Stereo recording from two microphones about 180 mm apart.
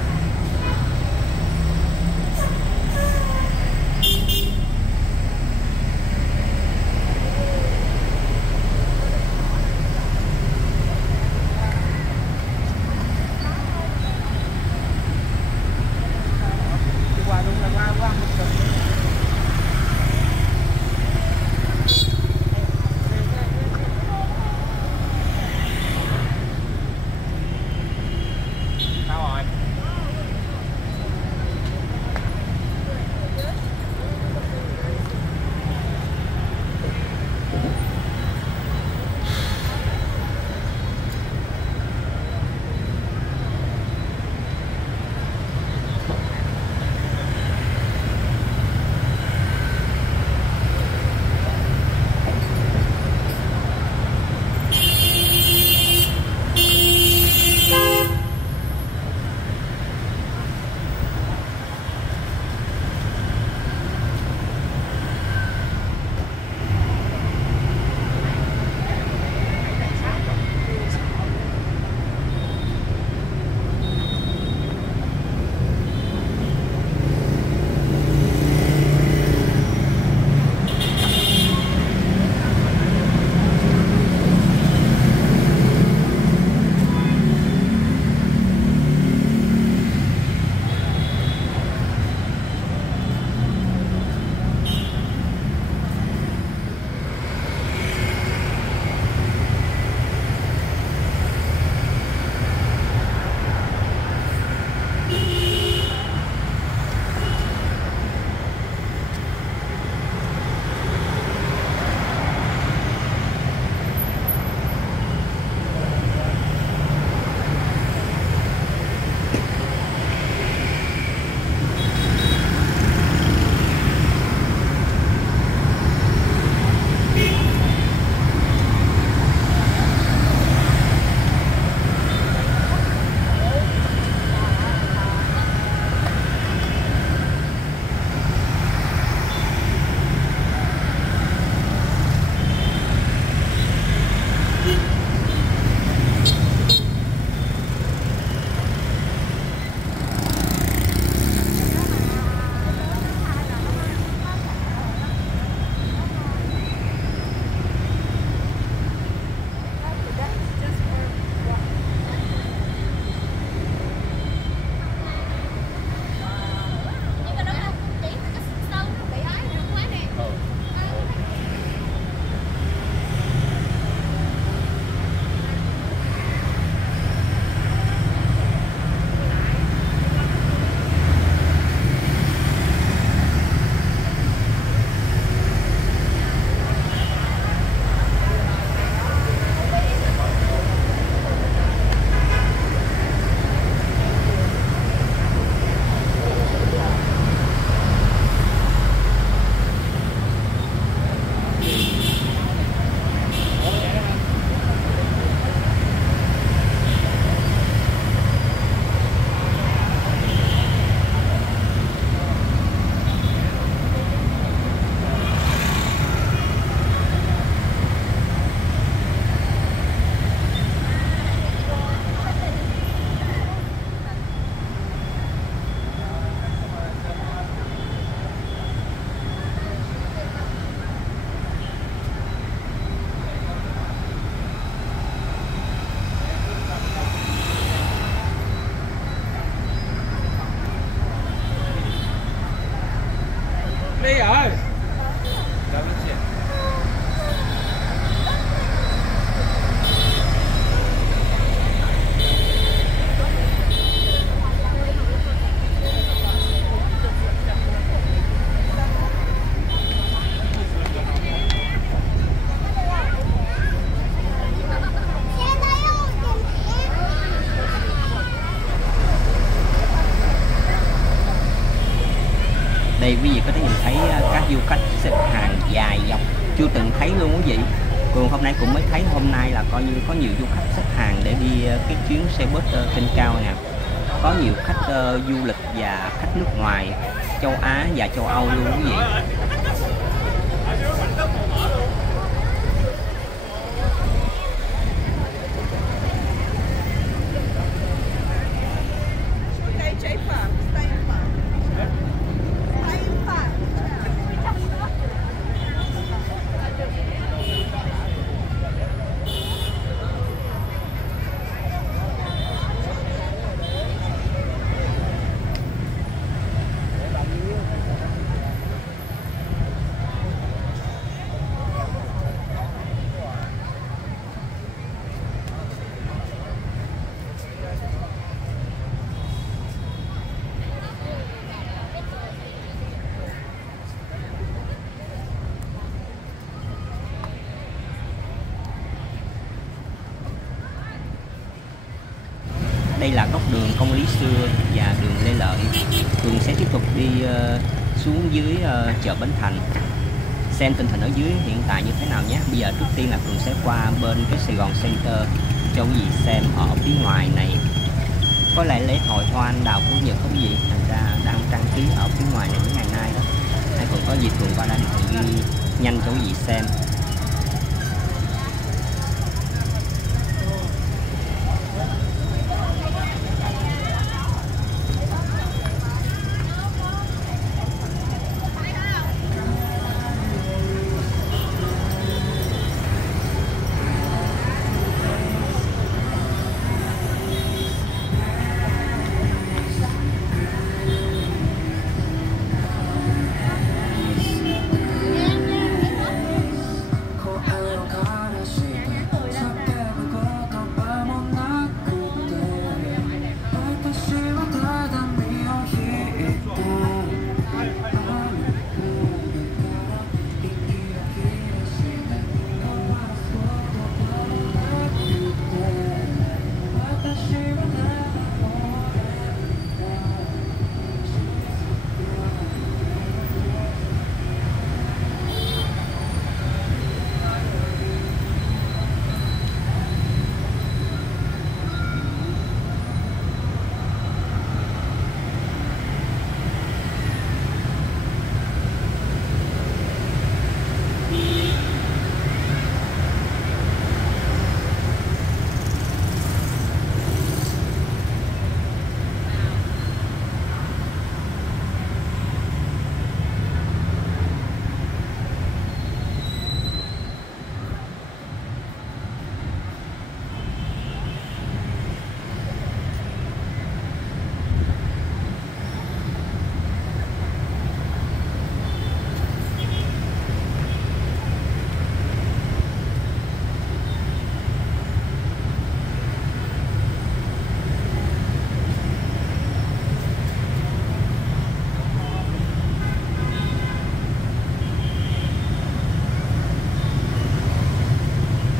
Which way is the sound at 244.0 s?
55° right (ahead or behind).